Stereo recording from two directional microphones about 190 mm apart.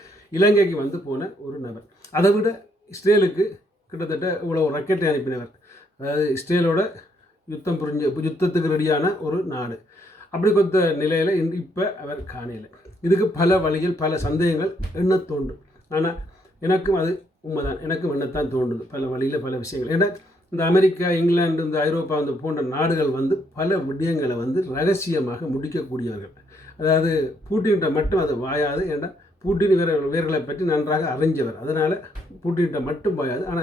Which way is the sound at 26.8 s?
15° left (ahead or behind).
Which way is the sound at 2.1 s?
15° left (ahead or behind).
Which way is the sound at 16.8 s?
15° left (ahead or behind).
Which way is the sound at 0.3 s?
15° left (ahead or behind).